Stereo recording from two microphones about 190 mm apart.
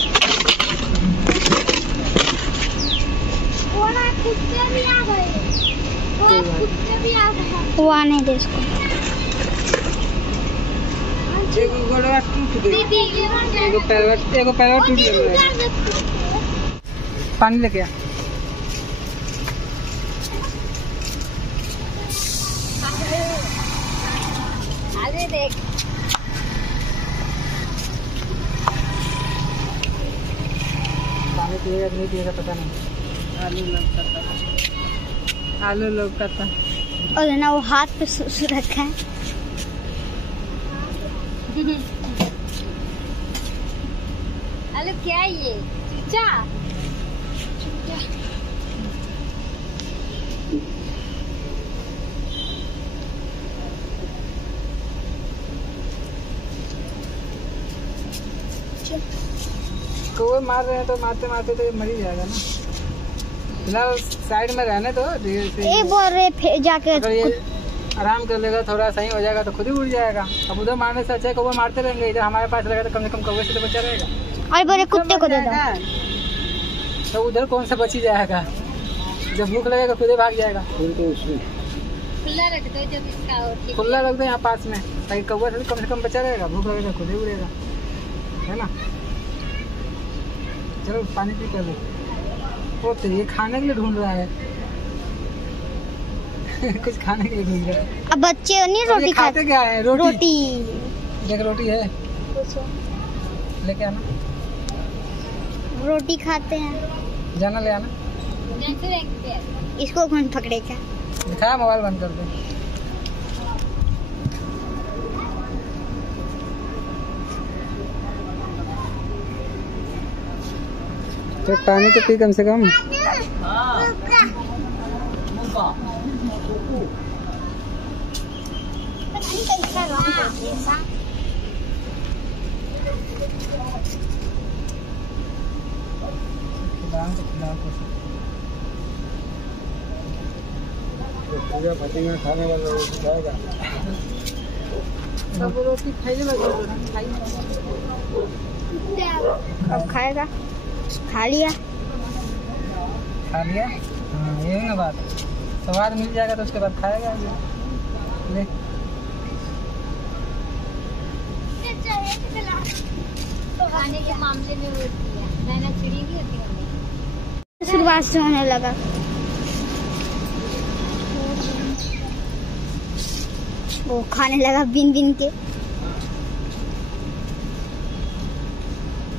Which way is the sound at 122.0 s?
20° left (ahead or behind).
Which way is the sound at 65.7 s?
15° right (ahead or behind).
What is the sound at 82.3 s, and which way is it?
Speech, 50° right (ahead or behind).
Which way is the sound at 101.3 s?
25° left (ahead or behind).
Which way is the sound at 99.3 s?
15° left (ahead or behind).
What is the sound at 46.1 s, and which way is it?
A child's voice, 50° right (ahead or behind).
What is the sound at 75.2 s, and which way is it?
A woman's voice, 15° right (ahead or behind).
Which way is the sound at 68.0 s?
10° left (ahead or behind).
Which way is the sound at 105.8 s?
5° right (ahead or behind).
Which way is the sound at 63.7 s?
10° left (ahead or behind).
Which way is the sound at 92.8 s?
10° left (ahead or behind).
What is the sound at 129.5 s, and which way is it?
Children playing, 15° right (ahead or behind).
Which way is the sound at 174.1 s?
10° left (ahead or behind).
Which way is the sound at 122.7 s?
50° right (ahead or behind).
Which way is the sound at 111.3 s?
20° left (ahead or behind).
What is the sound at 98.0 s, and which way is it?
Speech, centre (ahead or behind).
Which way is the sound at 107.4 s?
20° left (ahead or behind).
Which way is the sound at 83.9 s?
20° left (ahead or behind).